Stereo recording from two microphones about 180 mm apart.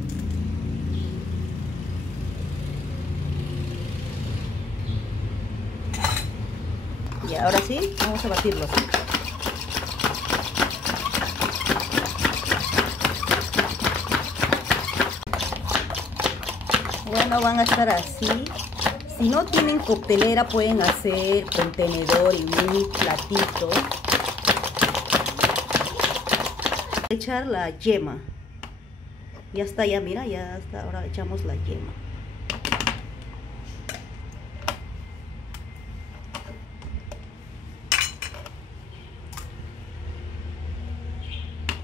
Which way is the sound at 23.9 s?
10° right (ahead or behind).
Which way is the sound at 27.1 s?
5° left (ahead or behind).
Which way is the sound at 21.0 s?
20° left (ahead or behind).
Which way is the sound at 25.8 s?
5° right (ahead or behind).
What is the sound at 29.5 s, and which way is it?
A woman's voice, centre (ahead or behind).